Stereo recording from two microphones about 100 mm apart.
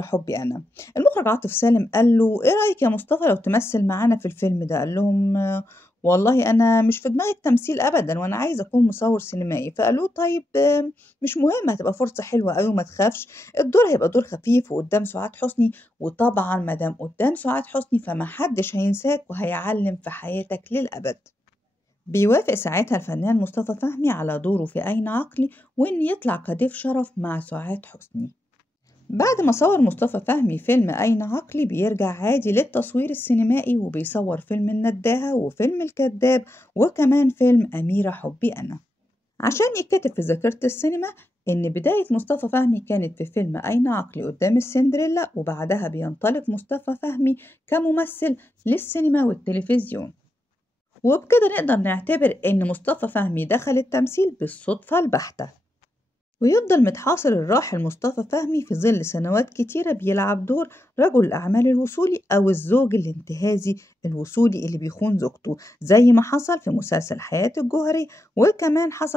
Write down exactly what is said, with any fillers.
حبي أنا. المخرج عاطف سالم قال له إيه رأيك يا مصطفى لو تمثل معانا في الفيلم ده؟ قال لهم والله أنا مش في دماغي التمثيل أبدا وأنا عايز أكون مصور سينمائي. فقالوا طيب مش مهم، هتبقى فرصة حلوة أوي وما تخافش، الدور هيبقى دور خفيف وقدام سعاد حسني، وطبعا مادام قدام سعاد حسني فمحدش هينساك وهيعلم في حياتك للأبد. بيوافق ساعتها الفنان مصطفى فهمي على دوره في أين عقلي وإن يطلع كضيف شرف مع سعاد حسني. بعد ما صور مصطفى فهمي فيلم أين عقلي بيرجع عادي للتصوير السينمائي وبيصور فيلم النداهة وفيلم الكذاب وكمان فيلم أميرة حبي أنا، عشان يتكتب في ذاكرة السينما إن بداية مصطفى فهمي كانت في فيلم أين عقلي قدام السندريلا، وبعدها بينطلق مصطفى فهمي كممثل للسينما والتلفزيون. وبكده نقدر نعتبر إن مصطفى فهمي دخل التمثيل بالصدفة البحتة، ويفضل متحاصر الراحل مصطفى فهمي في ظل سنوات كتيرة بيلعب دور رجل الأعمال الوصولي أو الزوج الانتهازي الوصولي اللي بيخون زوجته، زي ما حصل في مسلسل حياة الجوهري، وكمان حصل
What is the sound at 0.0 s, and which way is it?
Speech, 30° left (ahead or behind).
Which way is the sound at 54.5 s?
15° left (ahead or behind).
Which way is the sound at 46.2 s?
20° left (ahead or behind).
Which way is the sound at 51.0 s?
25° left (ahead or behind).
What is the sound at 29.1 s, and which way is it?
Speech, 30° left (ahead or behind).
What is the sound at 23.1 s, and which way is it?
Speech, 25° left (ahead or behind).